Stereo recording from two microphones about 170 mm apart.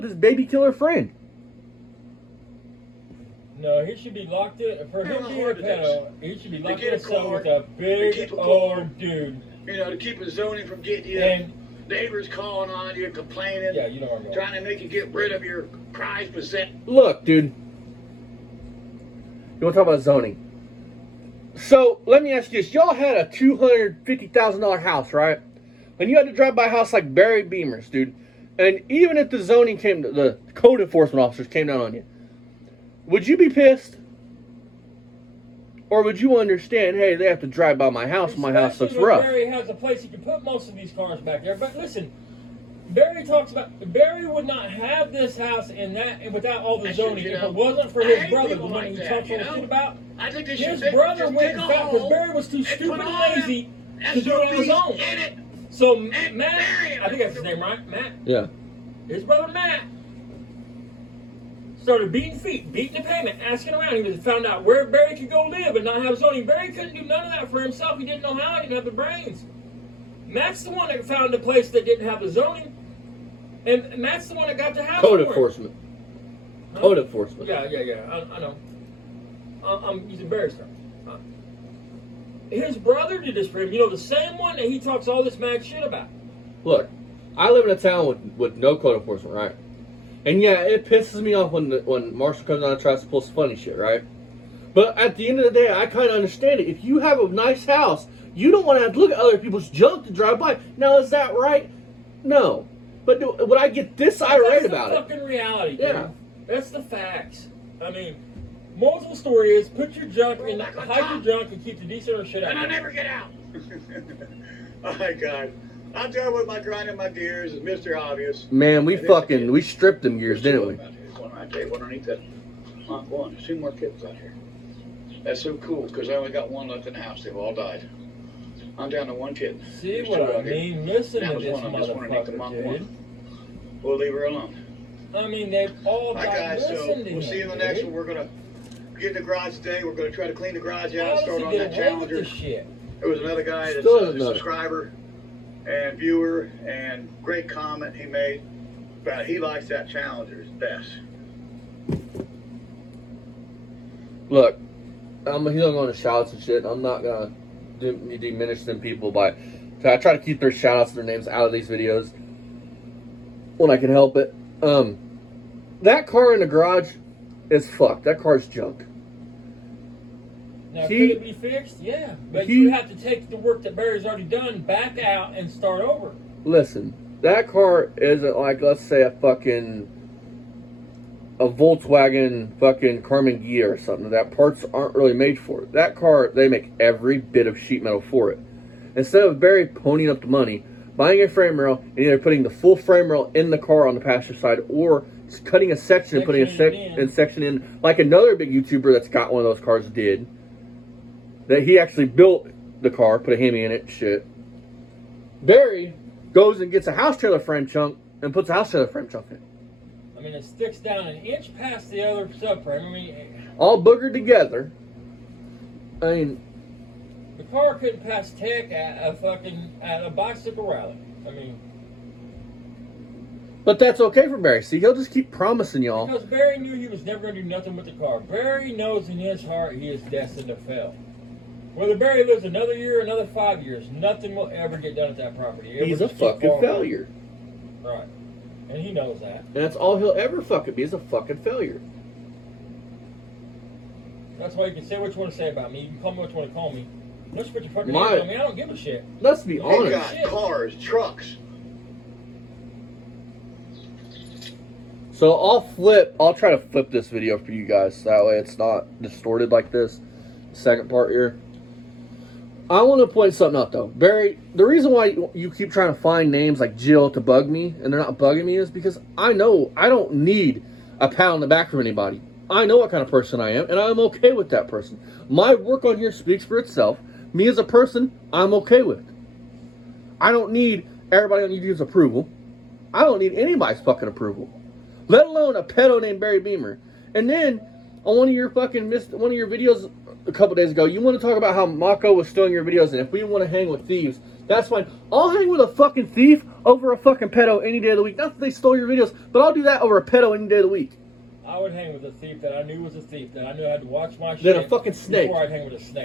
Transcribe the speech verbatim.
his baby killer friend. No, he should be locked in. For him being a pedo, he should be locked in a cell with a big old dude. You know, to keep his zoning from getting you. And neighbors calling on you, complaining. Yeah, you know what I'm trying to make you get rid of your prized possession. Look, dude. You want to talk about zoning? So, let me ask you this. Y'all had a two hundred fifty thousand dollar house, right? And you had to drive by a house like Barry Beamer's, dude. And even if the zoning came, to, the code enforcement officers came down on you, would you be pissed? Or would you understand, hey, they have to drive by my house, my house looks rough? Barry has a place he can put most of these cars back there. But listen, Barry talks about, Barry would not have this house in that and without all the zoning if it wasn't for his brother, the one he talks all the shit about. I think they his brother went and found, because Barry was too stupid and lazy to do it on his own. So Matt, I think that's his name, right? Matt? Yeah. His brother Matt started beating feet, beating the pavement, asking around. He was found out where Barry could go live and not have zoning. Barry couldn't do none of that for himself. He didn't know how. He didn't have the brains. Matt's the one that found a place that didn't have the zoning. And Matt's the one that got the house. Code enforcement. Huh? Code enforcement. Yeah, yeah, yeah. I, I know. I'm using Barry's term. Huh? His brother did this for him. You know, the same one that he talks all this mad shit about. Look, I live in a town with, with no code enforcement, right? And yeah, it pisses me off when the, when Marshall comes on and tries to pull some funny shit, right? But at the end of the day, I kind of understand it. If you have a nice house, you don't want to have to look at other people's junk to drive by. Now, is that right? No. But do, would I get this irate about it? That's the fucking reality, dude. Yeah. That's the facts. I mean, multiple story is put your junk in, hide your junk and keep the decent shit out. And I never get out. Oh my God. I'm done with my grinding my gears and Mister Obvious. Man, we fucking, we stripped them gears, didn't we? There's one right there, one underneath that Mach one. There's two more kids out here. That's so cool, because I only got one left in the house. They've all died. I'm down to one kid. See There's what I mean? Listen to this motherfucker, dude. We'll leave her alone. I mean, they've all died. All right, guys, so we'll see you in the next one. We're going to get in the garage today. We're going to try to clean the garage out and start on that Challenger. There was another guy that's a subscriber and viewer, and great comment he made about he likes that Challenger best. Look, I'm he's not going to shouts and shit. I'm not going to diminish them people by. I try to keep their shout outs, their names out of these videos when I can help it. Um, that car in the garage is fucked. That car's junk. Now, See, could it be fixed? Yeah. But you, you have to take the work that Barry's already done back out and start over. Listen, that car isn't like, let's say, a fucking... a Volkswagen fucking Carmen Ghia or something. That parts aren't really made for it. That car, they make every bit of sheet metal for it. Instead of Barry ponying up the money, buying a frame rail, and either putting the full frame rail in the car on the passenger side, or just cutting a section, section and putting a sec in. And section in, like another big YouTuber that's got one of those cars did. That he actually built the car, put a Hemi in it, shit. Barry goes and gets a house trailer frame chunk and puts a house trailer frame chunk in. I mean, it sticks down an inch past the other subframe. I mean, all boogered together. I mean, the car couldn't pass tech at a fucking at a bicycle rally. I mean, but that's okay for Barry. See, he'll just keep promising y'all. Because Barry knew he was never going to do nothing with the car. Barry knows in his heart he is destined to fail. Whether Barry lives another year, another five years, nothing will ever get done at that property. He's a fucking failure. Right. And he knows that. And that's all he'll ever fucking be, is a fucking failure. That's why you can say what you want to say about me. You can call me what you want to call me. Let's put your fucking My, hands on me. I don't give a shit. Let's be honest. They got cars, trucks. So I'll flip, I'll try to flip this video for you guys. So that way it's not distorted like this. Second part here. I want to point something out, though. Barry, the reason why you keep trying to find names like Jill to bug me, and they're not bugging me, is because I know I don't need a pat on the back from anybody. I know what kind of person I am, and I'm okay with that person. My work on here speaks for itself. Me as a person, I'm okay with. I don't need everybody on YouTube's approval. I don't need anybody's fucking approval. Let alone a pedo named Barry Beamer. And then, on one of your fucking, missed one of your videos a couple days ago, you want to talk about how Mako was stealing your videos, and if we want to hang with thieves, that's fine. I'll hang with a fucking thief over a fucking pedo any day of the week. Not that they stole your videos, but I'll do that over a pedo any day of the week. I would hang with a thief that I knew was a thief, that I knew I had to watch my shit. Then a fucking snake. Before I'd hang with a snake.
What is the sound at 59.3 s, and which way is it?
Speech, 60° right (ahead or behind).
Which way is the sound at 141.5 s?
65° right (ahead or behind).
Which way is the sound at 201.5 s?
15° left (ahead or behind).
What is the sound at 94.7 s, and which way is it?
A man's voice, 40° left (ahead or behind).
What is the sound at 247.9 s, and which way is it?
Speech, 45° left (ahead or behind).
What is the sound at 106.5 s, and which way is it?
Speech, 60° right (ahead or behind).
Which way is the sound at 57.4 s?
60° right (ahead or behind).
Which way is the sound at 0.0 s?
15° left (ahead or behind).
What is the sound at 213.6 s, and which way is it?
Speech, 20° left (ahead or behind).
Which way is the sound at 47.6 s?
60° right (ahead or behind).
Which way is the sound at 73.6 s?
60° right (ahead or behind).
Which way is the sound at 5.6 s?
65° right (ahead or behind).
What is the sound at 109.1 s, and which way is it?
Speech, 60° right (ahead or behind).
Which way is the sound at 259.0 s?
5° left (ahead or behind).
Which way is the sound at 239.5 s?
45° left (ahead or behind).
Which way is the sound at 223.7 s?
30° left (ahead or behind).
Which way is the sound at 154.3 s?
5° left (ahead or behind).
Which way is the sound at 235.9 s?
55° left (ahead or behind).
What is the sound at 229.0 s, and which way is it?
A man's voice, 65° right (ahead or behind).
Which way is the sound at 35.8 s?
5° left (ahead or behind).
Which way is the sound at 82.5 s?
60° right (ahead or behind).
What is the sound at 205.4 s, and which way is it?
A man's voice, 30° left (ahead or behind).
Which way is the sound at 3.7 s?
60° right (ahead or behind).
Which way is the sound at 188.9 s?
15° left (ahead or behind).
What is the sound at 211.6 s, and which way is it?
Speech, 60° right (ahead or behind).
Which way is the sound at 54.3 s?
65° right (ahead or behind).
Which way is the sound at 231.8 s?
60° right (ahead or behind).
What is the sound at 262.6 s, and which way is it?
A man's voice, 30° left (ahead or behind).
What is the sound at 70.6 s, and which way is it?
A man's voice, 60° right (ahead or behind).